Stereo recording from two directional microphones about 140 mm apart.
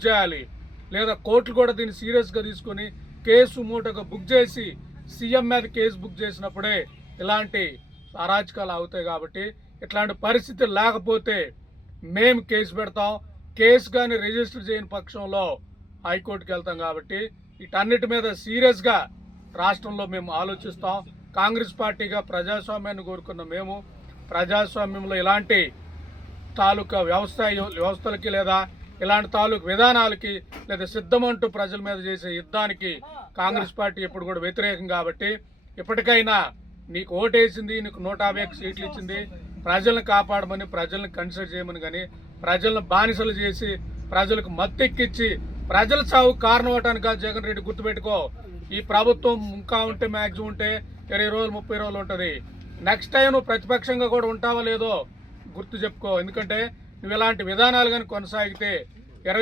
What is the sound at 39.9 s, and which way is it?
A man's voice, 10° right (ahead or behind).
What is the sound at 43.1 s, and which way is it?
A man's voice, 5° right (ahead or behind).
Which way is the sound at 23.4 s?
25° right (ahead or behind).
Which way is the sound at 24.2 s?
10° right (ahead or behind).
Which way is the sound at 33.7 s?
20° right (ahead or behind).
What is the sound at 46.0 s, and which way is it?
A man's voice, 5° right (ahead or behind).